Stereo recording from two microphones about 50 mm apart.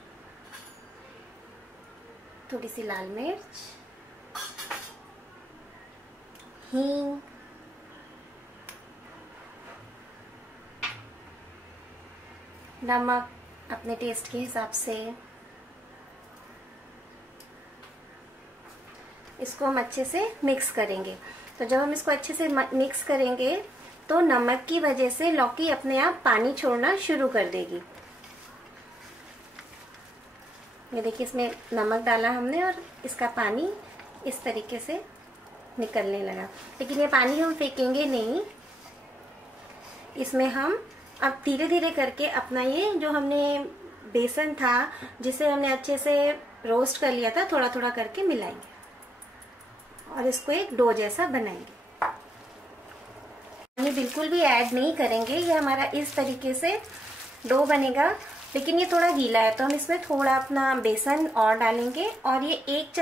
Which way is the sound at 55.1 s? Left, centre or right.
Centre.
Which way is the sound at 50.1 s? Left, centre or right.
Right.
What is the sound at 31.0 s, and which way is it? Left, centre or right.
Speech, centre.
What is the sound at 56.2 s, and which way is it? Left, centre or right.
Speech, right.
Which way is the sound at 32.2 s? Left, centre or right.
Right.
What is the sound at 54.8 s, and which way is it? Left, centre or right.
Speech, right.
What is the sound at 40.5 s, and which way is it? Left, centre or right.
A woman's voice, right.